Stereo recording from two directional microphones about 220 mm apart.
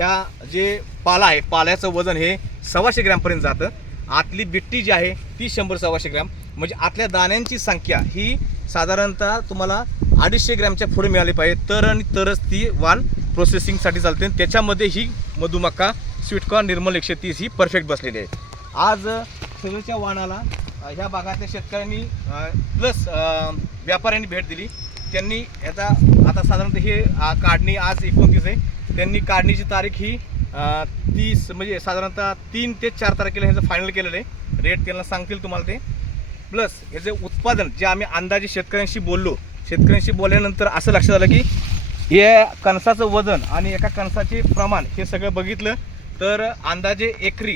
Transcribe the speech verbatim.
त्या जे पाला आहे पाल्याचं वजन हे सव्वाशे ग्रॅमपर्यंत जातं. आतली बिट्टी जी आहे ती शंभर सव्वाशे ग्रॅम, म्हणजे आतल्या दाण्यांची संख्या ही साधारणतः तुम्हाला अडीचशे ग्रॅमच्या पुढे मिळाली पाहिजे तर आणि तरच ती वाण प्रोसेसिंगसाठी चालते. त्याच्यामध्ये ही मधुमक्का स्वीटकॉर्न निर्मल एकशे तीस ही परफेक्ट बसलेली आहे. आज सगळ्याच्या वाणाला ह्या भागातल्या शेतकऱ्यांनी प्लस व्यापाऱ्यांनी भेट दिली. त्यांनी याचा आता साधारणतः हे काढणी आज एकोणतीस आहे, त्यांनी काढणीची तारीख ही तीस म्हणजे साधारणतः तीन ते चार तारखेला ह्याचं फायनल केलेलं आहे. रेट त्यांना सांगतील तुम्हाला ते. प्लस याचे उत्पादन जे आम्ही अंदाजे शेतकऱ्यांशी बोललो, शेतकऱ्यांशी बोलल्यानंतर असं लक्षात आलं की हे कणसाचं वजन आणि एका कणसाचे प्रमाण हे सगळं बघितलं तर अंदाजे एकरी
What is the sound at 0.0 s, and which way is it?
Speech, 15° left (ahead or behind).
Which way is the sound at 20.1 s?
30° left (ahead or behind).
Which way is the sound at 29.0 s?
15° left (ahead or behind).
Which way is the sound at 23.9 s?
10° left (ahead or behind).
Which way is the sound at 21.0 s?
10° left (ahead or behind).